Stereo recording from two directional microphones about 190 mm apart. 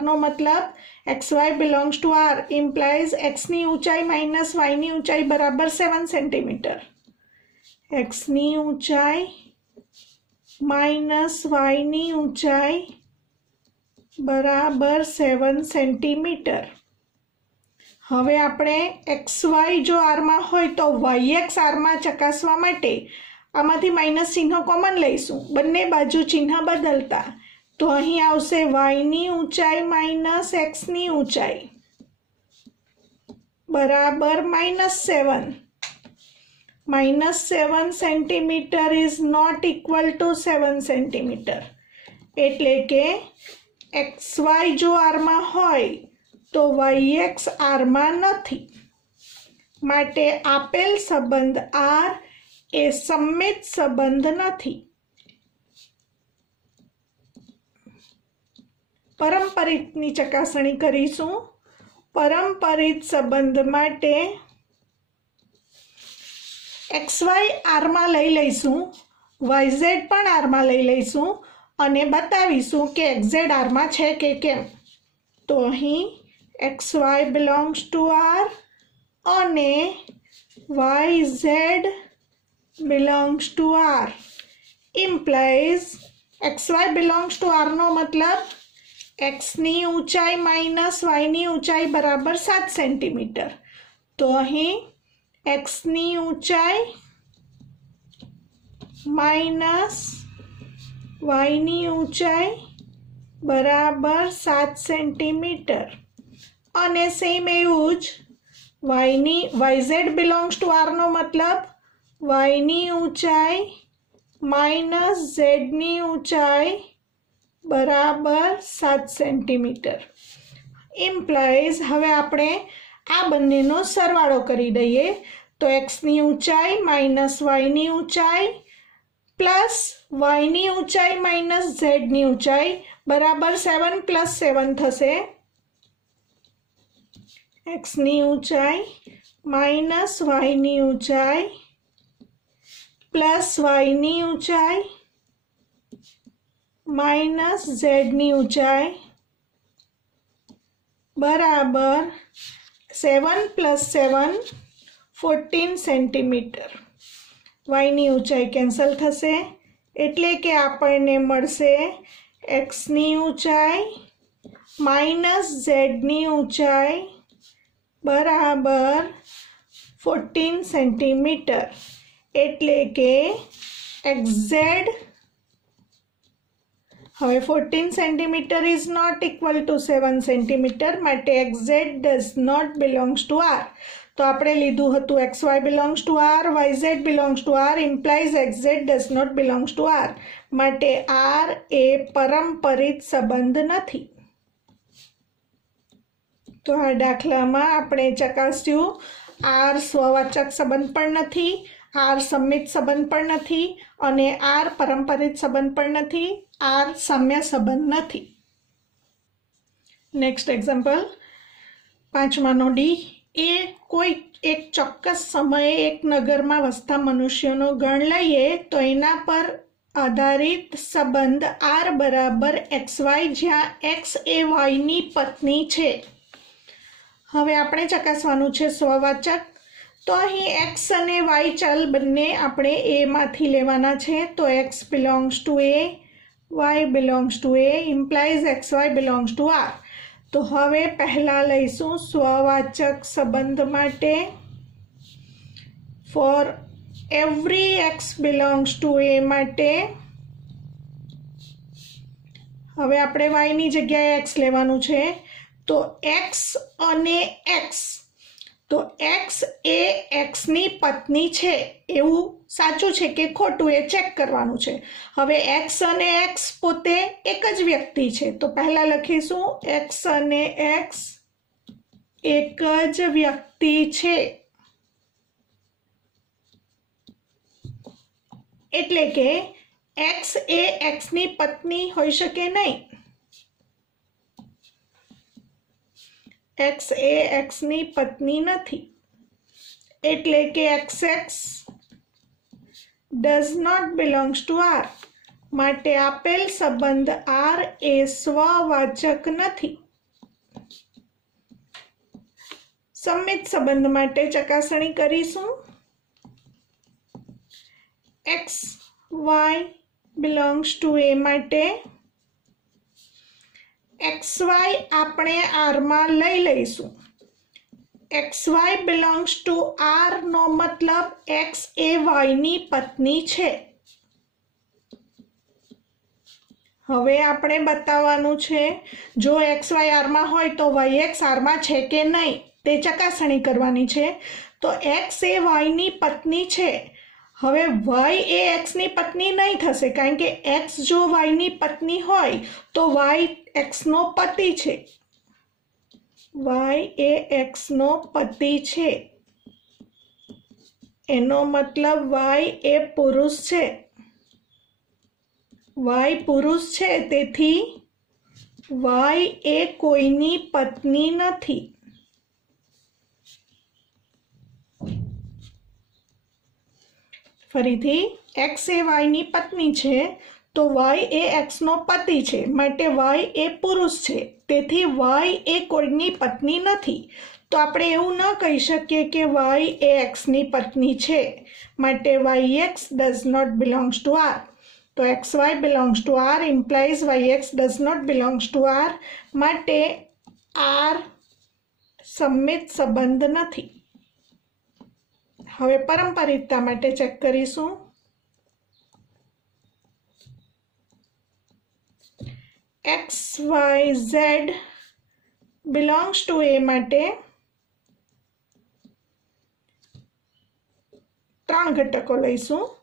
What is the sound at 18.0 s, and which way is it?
A woman's voice, 45° left (ahead or behind).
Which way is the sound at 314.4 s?
45° left (ahead or behind).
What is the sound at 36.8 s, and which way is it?
A woman's voice, 40° left (ahead or behind).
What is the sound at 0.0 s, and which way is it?
A woman's voice, 45° left (ahead or behind).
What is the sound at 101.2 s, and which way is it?
A woman's voice, 45° left (ahead or behind).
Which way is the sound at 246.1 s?
45° left (ahead or behind).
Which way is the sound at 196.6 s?
40° left (ahead or behind).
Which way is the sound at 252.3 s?
45° left (ahead or behind).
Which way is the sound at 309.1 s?
45° left (ahead or behind).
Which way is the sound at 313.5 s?
40° left (ahead or behind).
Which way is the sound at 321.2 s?
45° left (ahead or behind).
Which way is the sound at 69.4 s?
40° left (ahead or behind).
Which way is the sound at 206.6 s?
35° left (ahead or behind).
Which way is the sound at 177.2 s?
40° left (ahead or behind).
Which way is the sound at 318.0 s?
45° left (ahead or behind).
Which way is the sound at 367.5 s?
40° left (ahead or behind).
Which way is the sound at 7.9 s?
45° left (ahead or behind).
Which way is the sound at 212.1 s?
45° left (ahead or behind).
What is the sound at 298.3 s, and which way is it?
Speech, 45° left (ahead or behind).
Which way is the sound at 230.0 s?
45° left (ahead or behind).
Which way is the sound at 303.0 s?
45° left (ahead or behind).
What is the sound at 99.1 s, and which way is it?
A woman's voice, 45° left (ahead or behind).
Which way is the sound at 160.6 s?
40° left (ahead or behind).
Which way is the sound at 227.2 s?
45° left (ahead or behind).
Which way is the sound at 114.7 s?
45° left (ahead or behind).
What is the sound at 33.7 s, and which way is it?
A woman's voice, 40° left (ahead or behind).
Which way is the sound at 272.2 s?
45° left (ahead or behind).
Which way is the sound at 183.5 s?
40° left (ahead or behind).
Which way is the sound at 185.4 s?
40° left (ahead or behind).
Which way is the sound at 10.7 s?
40° left (ahead or behind).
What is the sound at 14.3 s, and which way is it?
A woman's voice, 45° left (ahead or behind).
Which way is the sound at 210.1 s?
45° left (ahead or behind).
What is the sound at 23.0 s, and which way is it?
A woman's voice, 40° left (ahead or behind).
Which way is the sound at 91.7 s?
40° left (ahead or behind).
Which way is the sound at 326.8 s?
40° left (ahead or behind).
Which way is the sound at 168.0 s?
40° left (ahead or behind).